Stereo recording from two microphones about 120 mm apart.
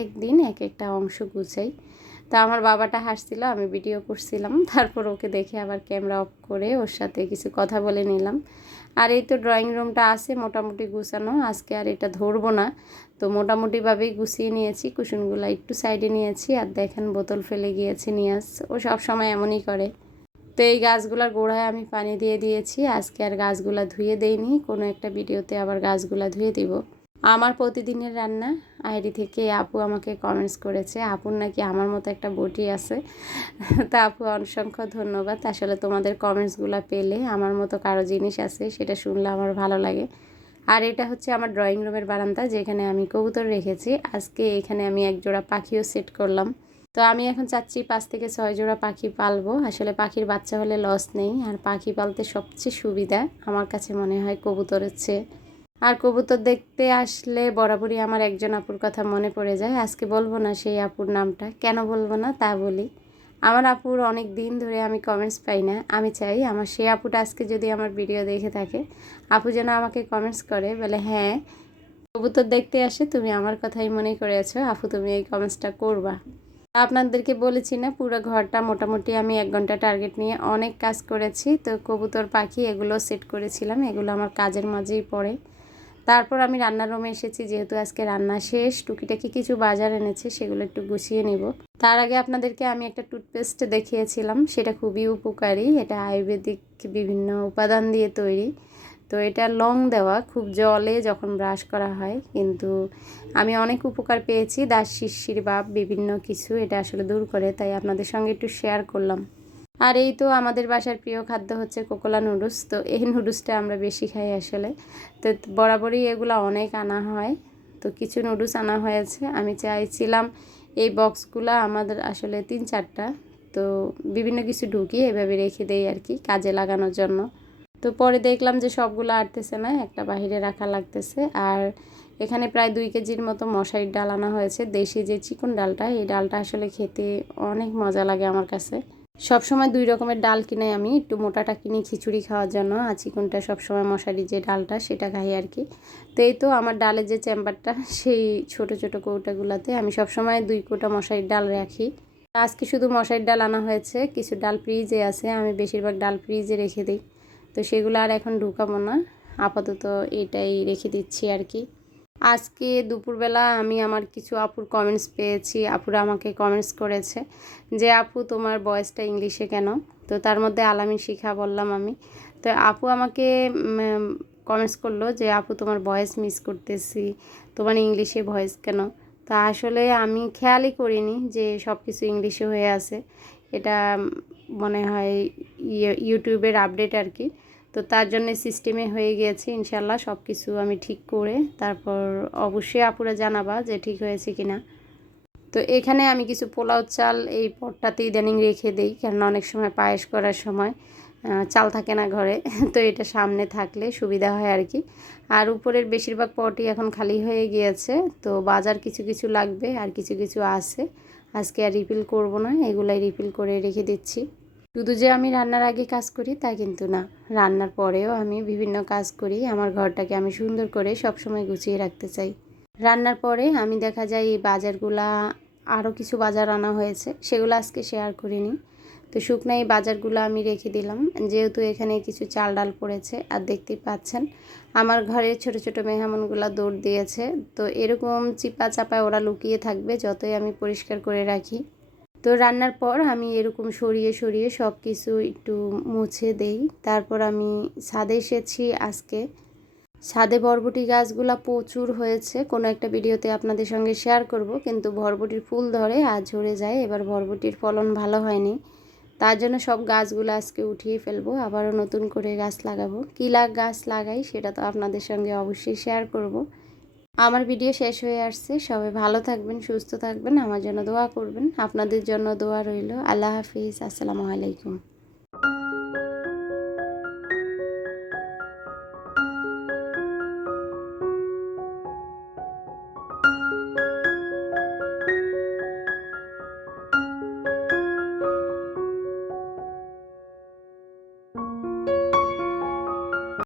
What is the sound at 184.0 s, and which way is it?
A woman's voice, 10° left (ahead or behind).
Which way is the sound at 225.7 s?
25° left (ahead or behind).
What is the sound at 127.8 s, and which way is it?
A woman's voice, 35° left (ahead or behind).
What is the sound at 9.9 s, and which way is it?
A woman's voice, 30° left (ahead or behind).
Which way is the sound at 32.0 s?
30° left (ahead or behind).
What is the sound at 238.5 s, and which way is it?
Speech, 25° left (ahead or behind).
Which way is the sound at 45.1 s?
25° left (ahead or behind).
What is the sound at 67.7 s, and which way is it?
A woman's voice, 25° left (ahead or behind).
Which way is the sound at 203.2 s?
20° left (ahead or behind).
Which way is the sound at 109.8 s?
35° left (ahead or behind).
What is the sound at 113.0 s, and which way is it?
A woman's voice, 20° left (ahead or behind).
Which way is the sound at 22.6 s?
30° left (ahead or behind).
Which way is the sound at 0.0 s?
30° left (ahead or behind).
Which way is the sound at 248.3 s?
25° left (ahead or behind).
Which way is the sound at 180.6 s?
20° left (ahead or behind).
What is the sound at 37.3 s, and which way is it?
A woman's voice, 20° left (ahead or behind).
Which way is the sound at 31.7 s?
20° left (ahead or behind).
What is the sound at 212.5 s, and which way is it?
A woman's voice, 25° left (ahead or behind).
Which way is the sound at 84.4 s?
35° left (ahead or behind).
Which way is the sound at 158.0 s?
25° left (ahead or behind).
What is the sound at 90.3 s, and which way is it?
A woman's voice, 25° left (ahead or behind).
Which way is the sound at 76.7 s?
45° left (ahead or behind).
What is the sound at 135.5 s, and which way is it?
A woman's voice, 30° left (ahead or behind).